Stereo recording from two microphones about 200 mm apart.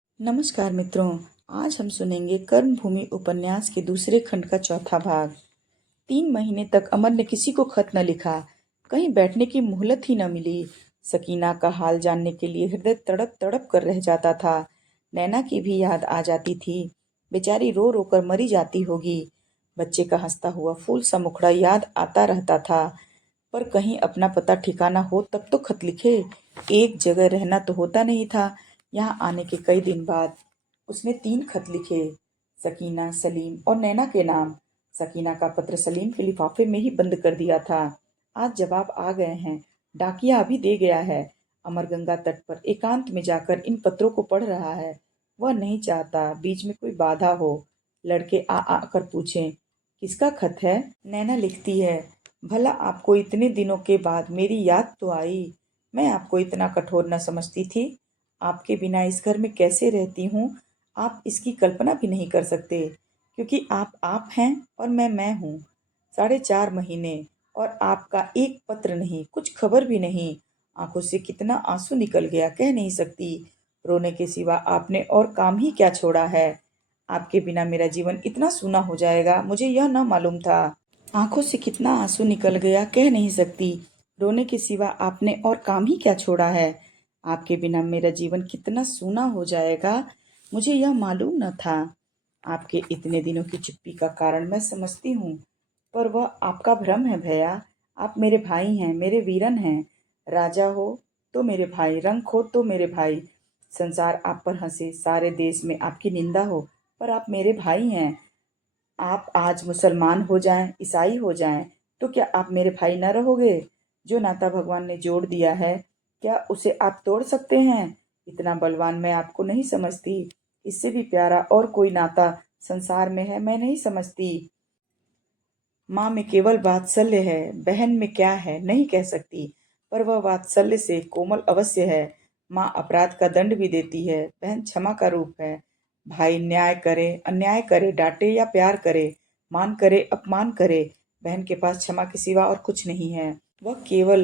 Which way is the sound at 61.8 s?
40° right (ahead or behind).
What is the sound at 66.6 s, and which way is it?
Speech, 40° right (ahead or behind).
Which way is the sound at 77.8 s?
40° right (ahead or behind).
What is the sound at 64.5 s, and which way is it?
Speech, 40° right (ahead or behind).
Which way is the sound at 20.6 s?
25° right (ahead or behind).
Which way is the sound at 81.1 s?
25° right (ahead or behind).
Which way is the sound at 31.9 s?
25° right (ahead or behind).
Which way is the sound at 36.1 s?
20° right (ahead or behind).